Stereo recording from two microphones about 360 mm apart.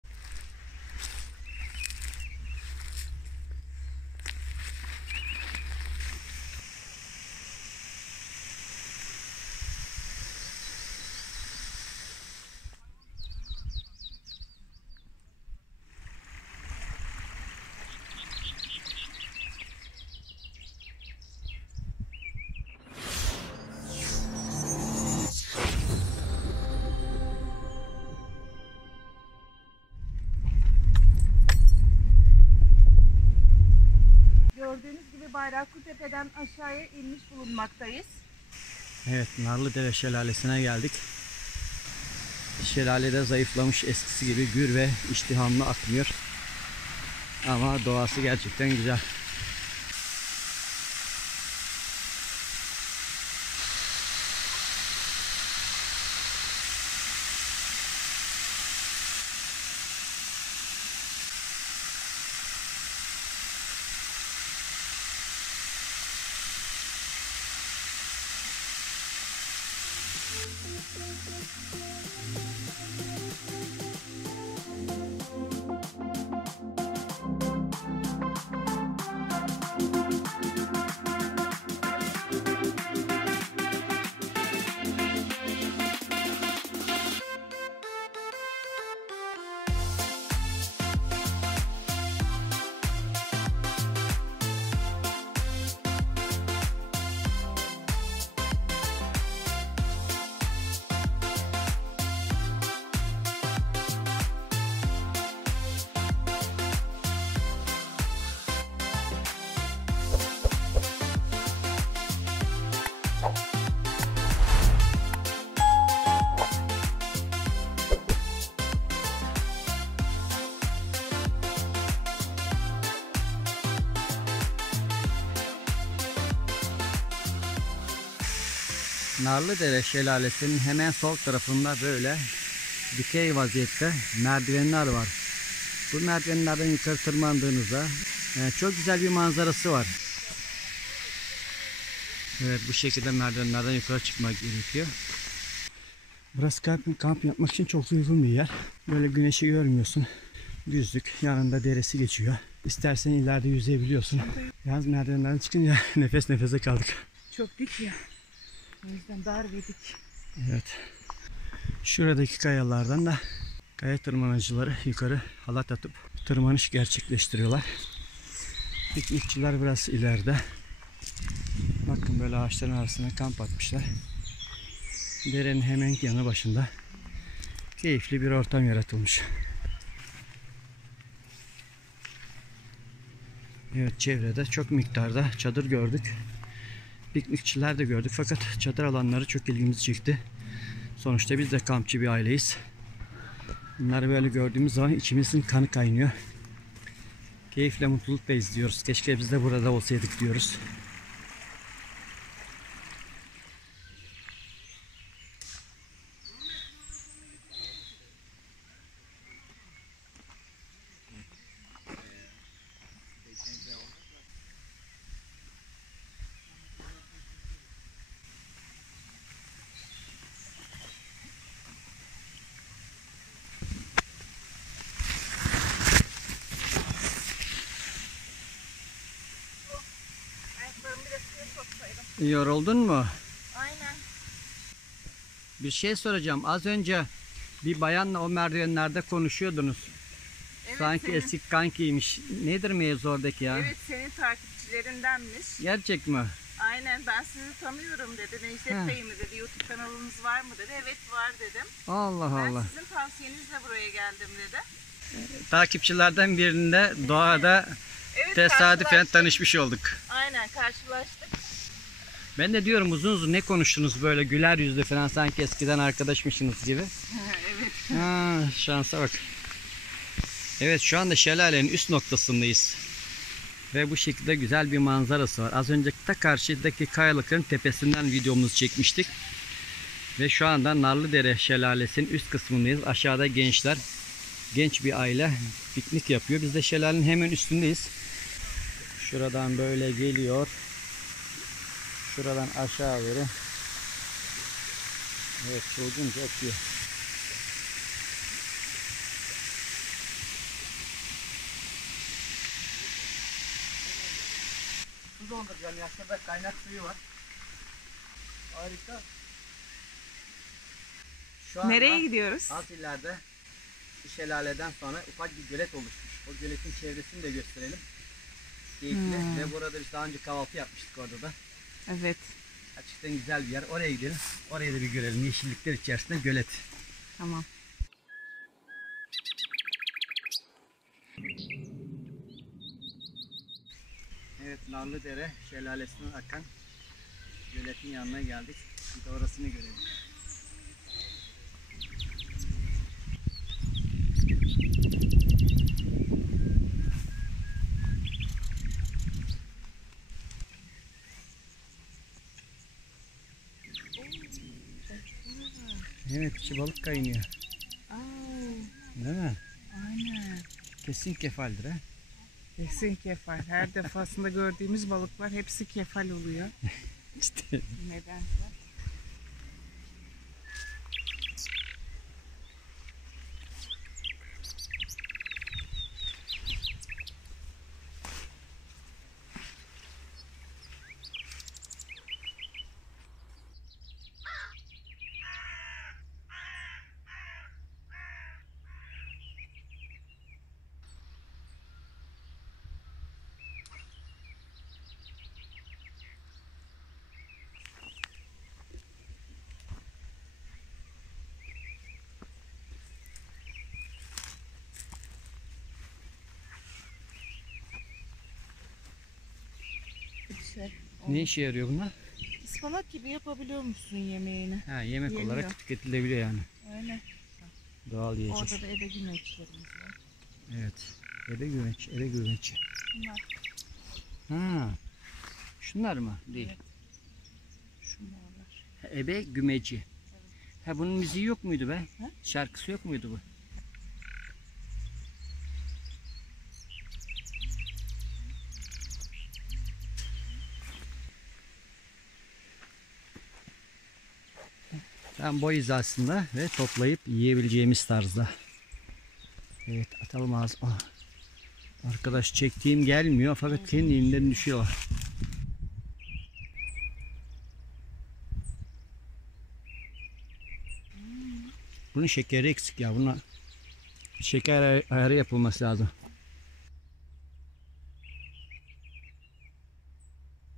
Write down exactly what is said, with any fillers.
Gördüğünüz gibi Bayraklıtepe'den aşağıya inmiş bulunmaktayız. Evet, Narlıdere Şelalesi'ne geldik. Şelalede zayıflamış, eskisi gibi gür ve iştihamlı akmıyor. Ama doğası gerçekten güzel. Narlıdere Şelalesi'nin hemen sol tarafında böyle dikey vaziyette merdivenler var. Bu merdivenlerden yukarı tırmandığınızda yani çok güzel bir manzarası var. Evet, bu şekilde merdivenlerden yukarı çıkmak gerekiyor. Burası kamp, kamp yapmak için çok uygun bir yer. Böyle güneşi görmüyorsun. Düzlük, yanında deresi geçiyor. İstersen ileride yüzebiliyorsun. Yalnız merdivenlerden çıkınca nefes nefese kaldık. Çok dik ya. O yüzden dar ve dik. Evet. Şuradaki kayalardan da kaya tırmanıcıları yukarı halat atıp tırmanış gerçekleştiriyorlar. Piknikçiler biraz ileride. Bakın böyle ağaçların arasına kamp atmışlar. Derenin hemen yanı başında keyifli bir ortam yaratılmış. Evet, çevrede çok miktarda çadır gördük. Piknikçiler de gördük fakat çadır alanları çok ilgimizi çekti. Sonuçta biz de kampçı bir aileyiz. Bunları böyle gördüğümüz zaman içimizin kanı kaynıyor. Keyifle, mutlulukla izliyoruz. Keşke biz de burada olsaydık diyoruz. Yoruldun mu? Aynen. Bir şey soracağım. Az önce bir bayanla o merdivenlerde konuşuyordunuz. Evet, sanki senin... eski kankiymiş. Nedir mevzu oradaki ya? Evet, senin takipçilerindenmiş. Gerçek mi? Aynen, ben sizi tanıyorum dedi. Necdet Bey mi dedi, YouTube kanalınız var mı dedi. Evet var dedim. Allah ben Allah. Ben sizin tavsiyenizle buraya geldim dedi. Takipçilerden birinde doğada evet, tesadüfen tanışmış olduk. Aynen, karşılaştık. Ben de diyorum uzun uzun ne konuştunuz böyle güler yüzlü falan, sanki eskiden arkadaşmışsınız gibi. Evet. Ha, şansa bak. Evet, şu anda şelalenin üst noktasındayız. Ve bu şekilde güzel bir manzarası var. Az önceki de karşıdaki kayalıkların tepesinden videomuzu çekmiştik. Ve şu anda Narlıdere Şelalesi'nin üst kısmındayız. Aşağıda gençler, genç bir aile piknik yapıyor. Biz de şelalenin hemen üstündeyiz. Şuradan böyle geliyor. Şuradan aşağı doğru. Evet, çılgınca akıyor. Su dolduracağım. Aşağıda kaynak suyu var. Harika. Şu anda nereye gidiyoruz? Az ileride şelaleden sonra ufak bir gölet oluşmuş. O göletin çevresini de gösterelim. Keyifli. Hmm. Ve burada biz daha önce kahvaltı yapmıştık orada da. Evet. Gerçekten güzel bir yer. Oraya gidelim. Orayı da bir görelim. Yeşillikler içerisinde gölet. Tamam. Evet, Narlıdere Şelalesi'nden akan göletin yanına geldik. Bir de orasını görelim. Evet, içi balık kaynıyor. Aa, değil mi? Aynen. Kesin kefaldir ha. Kesin kefal. Her defasında gördüğümüz balıklar hepsi kefal oluyor. İşte. Nedense. Ne işe yarıyor bunlar? Ispanak gibi yapabiliyor musun yemeğini? Ha, yemek Yeniyor. olarak tüketilebiliyor yani. Öyle. Doğal yiyecek. Orada da ebe güveçlerimiz var. Evet. Ebe güveç, ebe güveç. Bunlar. Ha. Şunlar mı? Değil. Evet. Şunlar. Ebe gümeci. Evet. Ha, bunun müziği yok muydu be? Ha? Şarkısı yok muydu bu? Tam boy hizasında ve toplayıp yiyebileceğimiz tarzda. Evet, atalım ağzı. Oh. Arkadaş çektiğim gelmiyor fakat kendiliğinden düşüyor. Bunun şekeri eksik ya. Buna şeker ayarı yapılması lazım.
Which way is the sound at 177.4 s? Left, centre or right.
Centre.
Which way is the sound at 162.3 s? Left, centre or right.
Centre.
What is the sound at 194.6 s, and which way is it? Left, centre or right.
Speech, centre.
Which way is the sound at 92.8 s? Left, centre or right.
Centre.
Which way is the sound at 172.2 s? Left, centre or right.
Centre.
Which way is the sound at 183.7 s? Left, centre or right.
Centre.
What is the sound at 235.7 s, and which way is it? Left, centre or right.
Speech, centre.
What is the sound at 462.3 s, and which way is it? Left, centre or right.
Speech, centre.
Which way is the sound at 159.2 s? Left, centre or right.
Left.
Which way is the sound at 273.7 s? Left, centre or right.
Centre.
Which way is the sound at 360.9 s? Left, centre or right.
Centre.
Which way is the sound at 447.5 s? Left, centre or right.
Centre.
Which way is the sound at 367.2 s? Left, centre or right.
Left.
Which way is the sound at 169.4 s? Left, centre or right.
Left.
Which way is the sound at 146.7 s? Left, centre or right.
Left.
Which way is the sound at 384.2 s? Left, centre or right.
Centre.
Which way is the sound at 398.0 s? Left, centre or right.
Centre.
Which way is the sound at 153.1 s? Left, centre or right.
Left.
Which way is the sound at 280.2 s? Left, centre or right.
Centre.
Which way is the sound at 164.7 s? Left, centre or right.
Centre.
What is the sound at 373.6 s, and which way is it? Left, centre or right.
Bird, centre.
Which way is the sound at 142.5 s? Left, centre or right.
Left.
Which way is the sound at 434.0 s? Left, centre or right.
Centre.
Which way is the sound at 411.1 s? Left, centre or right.
Centre.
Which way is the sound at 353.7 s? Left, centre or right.
Centre.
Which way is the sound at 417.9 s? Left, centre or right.
Centre.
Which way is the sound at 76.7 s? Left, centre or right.
Centre.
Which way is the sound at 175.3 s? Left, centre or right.
Left.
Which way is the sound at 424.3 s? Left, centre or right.
Centre.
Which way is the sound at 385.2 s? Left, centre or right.
Centre.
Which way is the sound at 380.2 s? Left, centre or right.
Centre.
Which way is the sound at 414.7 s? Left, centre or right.
Centre.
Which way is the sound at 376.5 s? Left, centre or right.
Centre.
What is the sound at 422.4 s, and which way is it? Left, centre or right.
Bird, centre.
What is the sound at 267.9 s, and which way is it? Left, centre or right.
Speech, centre.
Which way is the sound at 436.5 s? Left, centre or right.
Centre.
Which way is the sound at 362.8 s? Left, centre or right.
Left.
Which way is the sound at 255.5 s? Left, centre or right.
Centre.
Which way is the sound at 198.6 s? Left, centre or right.
Centre.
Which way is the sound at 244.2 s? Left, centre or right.
Centre.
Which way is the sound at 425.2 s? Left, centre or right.
Centre.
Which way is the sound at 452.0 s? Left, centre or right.
Centre.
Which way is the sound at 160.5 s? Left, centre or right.
Centre.